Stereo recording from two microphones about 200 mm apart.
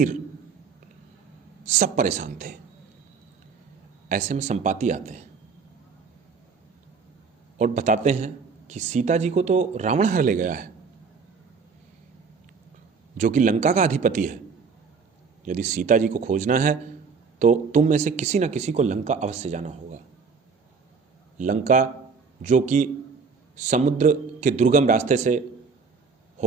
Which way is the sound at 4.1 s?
40° right (ahead or behind).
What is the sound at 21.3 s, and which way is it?
Speech, 40° right (ahead or behind).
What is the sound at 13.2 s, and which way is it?
Speech, 40° right (ahead or behind).